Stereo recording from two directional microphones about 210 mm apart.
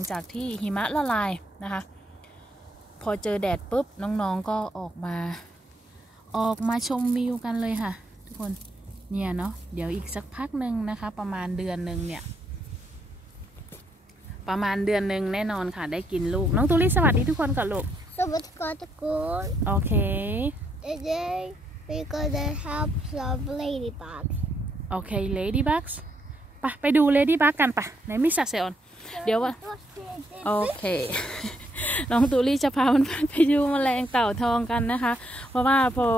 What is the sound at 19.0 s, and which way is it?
Speech, 5° right (ahead or behind).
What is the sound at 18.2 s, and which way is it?
Speech, 15° left (ahead or behind).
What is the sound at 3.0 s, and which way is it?
A woman's voice, 5° left (ahead or behind).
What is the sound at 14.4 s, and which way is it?
A woman's voice, centre (ahead or behind).